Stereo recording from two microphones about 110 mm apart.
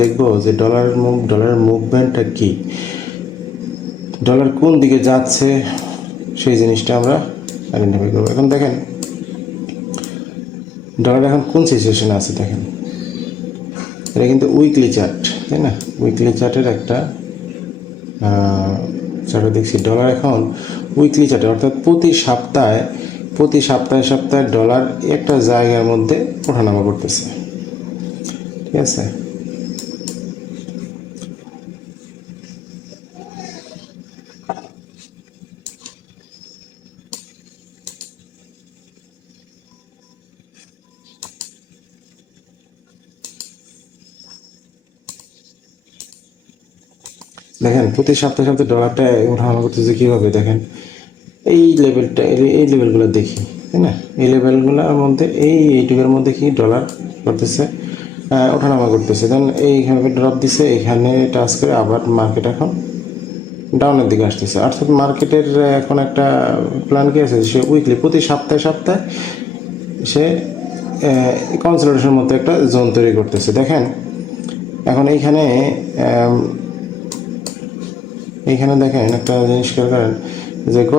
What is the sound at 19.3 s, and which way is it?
Speech, 25° left (ahead or behind).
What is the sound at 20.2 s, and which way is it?
Speech, 30° left (ahead or behind).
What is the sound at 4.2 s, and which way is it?
A man's voice, 30° left (ahead or behind).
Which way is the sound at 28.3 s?
30° left (ahead or behind).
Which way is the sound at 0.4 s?
30° left (ahead or behind).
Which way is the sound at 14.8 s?
25° right (ahead or behind).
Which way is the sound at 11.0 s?
30° left (ahead or behind).